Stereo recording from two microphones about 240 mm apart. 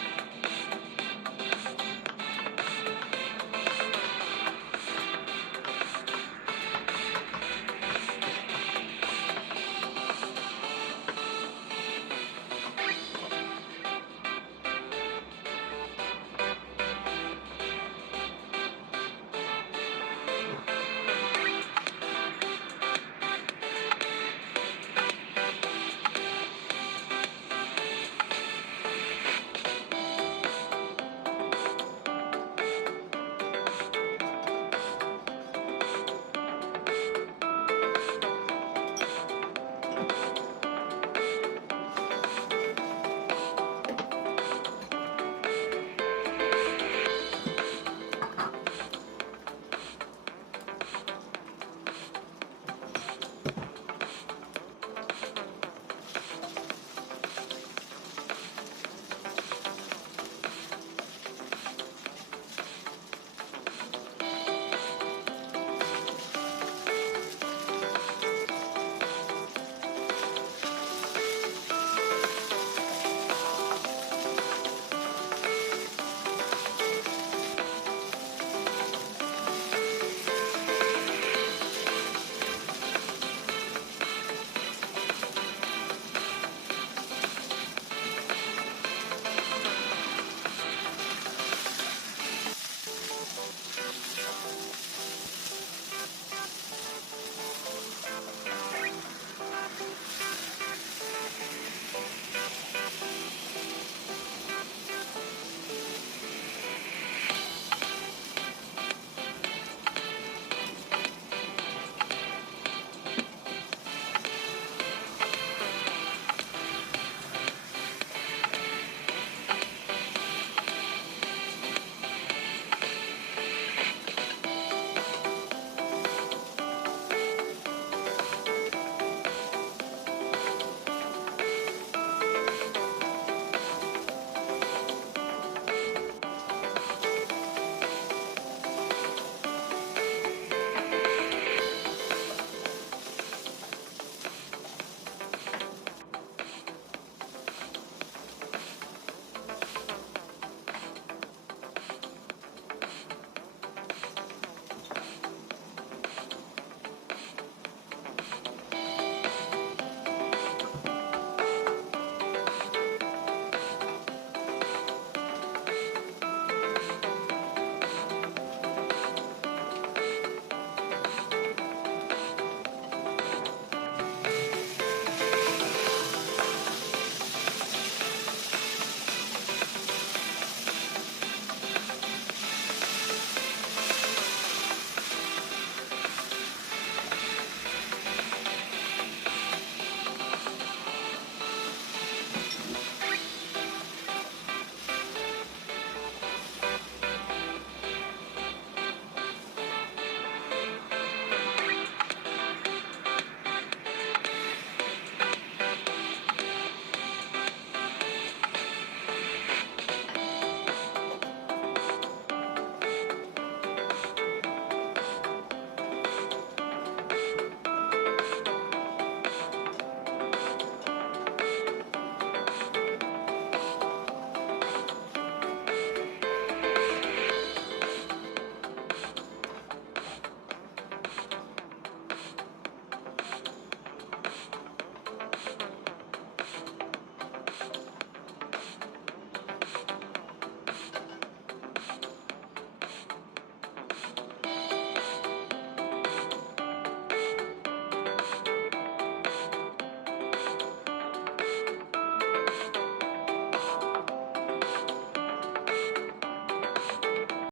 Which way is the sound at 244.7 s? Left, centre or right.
Right.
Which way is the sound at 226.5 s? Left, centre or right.
Right.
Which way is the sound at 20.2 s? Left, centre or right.
Right.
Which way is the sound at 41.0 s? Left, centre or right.
Right.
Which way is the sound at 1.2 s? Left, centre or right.
Right.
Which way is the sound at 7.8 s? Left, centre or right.
Right.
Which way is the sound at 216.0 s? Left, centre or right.
Right.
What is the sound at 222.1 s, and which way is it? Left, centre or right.
Music, right.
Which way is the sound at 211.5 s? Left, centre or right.
Right.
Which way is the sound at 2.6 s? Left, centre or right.
Right.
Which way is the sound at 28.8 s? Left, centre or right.
Right.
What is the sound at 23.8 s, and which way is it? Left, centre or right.
Music, right.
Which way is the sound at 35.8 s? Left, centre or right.
Right.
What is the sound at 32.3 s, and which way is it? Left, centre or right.
Music, right.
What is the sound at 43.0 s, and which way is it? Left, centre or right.
Music, right.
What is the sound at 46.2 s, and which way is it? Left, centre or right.
Music, right.